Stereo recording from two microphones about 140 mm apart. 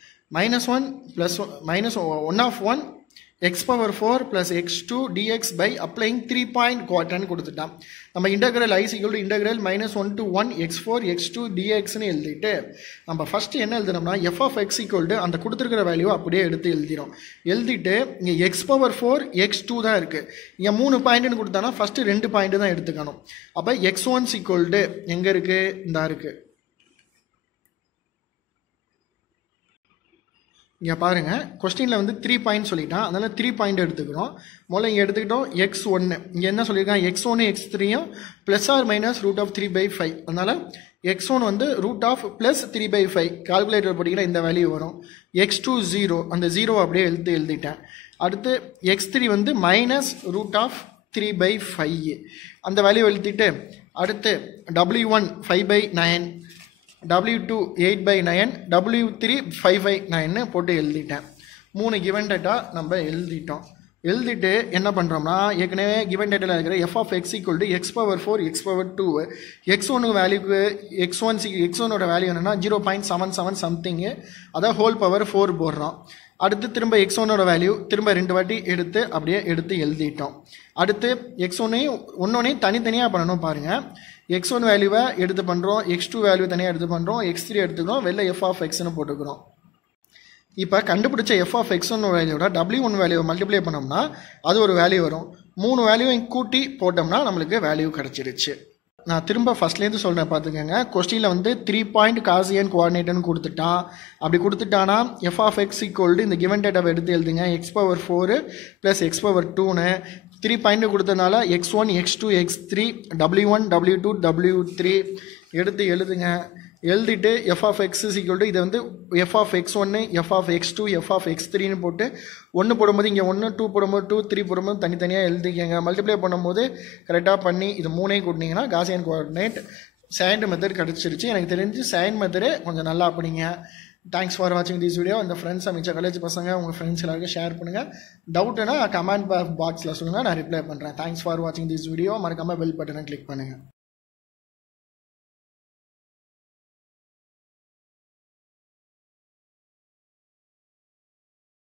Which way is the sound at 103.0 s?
5° left (ahead or behind).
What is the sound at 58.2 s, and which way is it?
Speech, 5° left (ahead or behind).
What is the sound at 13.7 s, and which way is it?
Speech, 25° left (ahead or behind).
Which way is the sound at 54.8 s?
20° left (ahead or behind).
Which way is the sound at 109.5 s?
5° left (ahead or behind).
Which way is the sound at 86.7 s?
5° left (ahead or behind).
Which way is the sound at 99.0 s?
10° left (ahead or behind).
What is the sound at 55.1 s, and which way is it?
Speech, 10° left (ahead or behind).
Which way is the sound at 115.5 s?
5° left (ahead or behind).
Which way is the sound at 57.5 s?
5° right (ahead or behind).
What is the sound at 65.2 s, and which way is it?
A man's voice, centre (ahead or behind).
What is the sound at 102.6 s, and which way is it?
Speech, 25° left (ahead or behind).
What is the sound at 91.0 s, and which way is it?
Speech, 5° left (ahead or behind).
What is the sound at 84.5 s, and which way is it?
A man's voice, 5° left (ahead or behind).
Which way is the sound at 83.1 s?
20° left (ahead or behind).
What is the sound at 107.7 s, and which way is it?
Speech, 15° left (ahead or behind).